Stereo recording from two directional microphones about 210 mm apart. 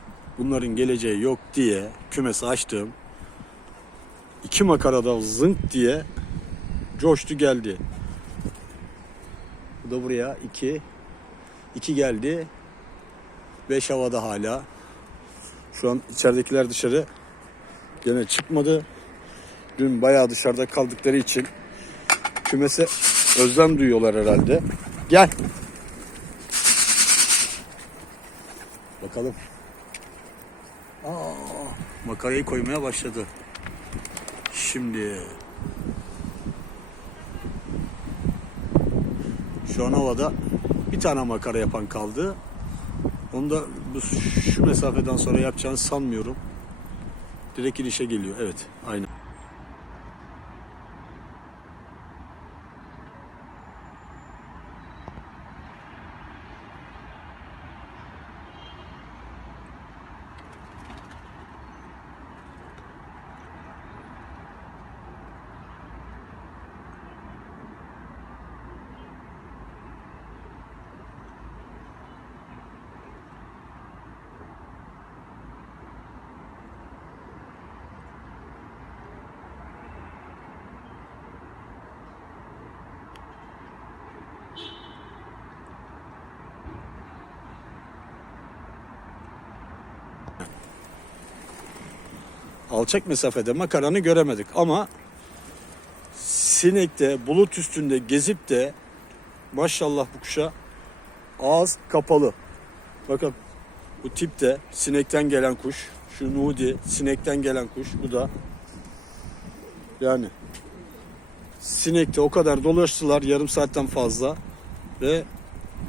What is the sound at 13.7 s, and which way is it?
Speech, centre (ahead or behind).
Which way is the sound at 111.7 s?
Centre (ahead or behind).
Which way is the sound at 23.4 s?
5° left (ahead or behind).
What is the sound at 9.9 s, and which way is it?
Speech, 5° right (ahead or behind).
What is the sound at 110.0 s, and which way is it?
Speech, 20° right (ahead or behind).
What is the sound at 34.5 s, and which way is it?
Speech, centre (ahead or behind).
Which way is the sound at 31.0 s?
15° left (ahead or behind).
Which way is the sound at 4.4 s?
5° right (ahead or behind).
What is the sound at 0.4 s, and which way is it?
Speech, 5° left (ahead or behind).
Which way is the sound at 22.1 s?
20° left (ahead or behind).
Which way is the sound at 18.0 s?
20° left (ahead or behind).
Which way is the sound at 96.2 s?
Centre (ahead or behind).